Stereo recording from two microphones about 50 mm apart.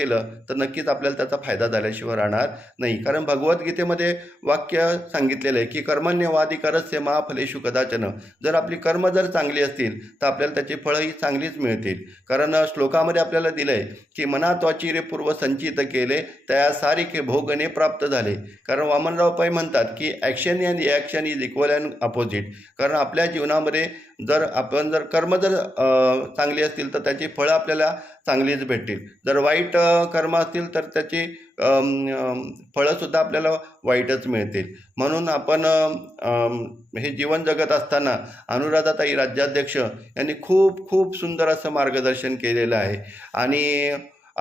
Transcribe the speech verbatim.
केलं तर नक्कीच आपल्याला त्याचा फायदा झाल्याशिवाय राहणार नाही. कारण भगवद्गीतेमध्ये वाक्य सांगितलेलं आहे की कर्मण्यवाधिकारस्य मा फलेषु कदाचन. जर आपली कर्म जर चांगली असतील तर आपल्याला त्याची फळंही चांगलीच मिळतील. कारण श्लोकामध्ये आपल्याला दिलं आहे की मना त्वाची रे पूर्व संचित केले त्या सारिके भोगणे प्राप्त झाले. कारण वामनराव पै म्हणतात की action and reaction is equal and opposite. कारण आपल्या जीवनामध्ये जर आपण जर कर्म जर चांगली असतील तर त्याची फळं आपल्याला चांगलीच भेटतील. जर वाईट कर्म असतील तर त्याची फळंसुद्धा आपल्याला वाईटच मिळतील. म्हणून आपण हे जीवन जगत असताना अनुराधाताई राज्याध्यक्ष यांनी खूप खूप सुंदर असं मार्गदर्शन केलेलं आहे. आणि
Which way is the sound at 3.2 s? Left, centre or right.
Right.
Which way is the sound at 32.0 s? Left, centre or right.
Right.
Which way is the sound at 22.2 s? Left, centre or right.
Right.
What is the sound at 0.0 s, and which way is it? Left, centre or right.
Speech, right.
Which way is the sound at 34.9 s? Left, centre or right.
Right.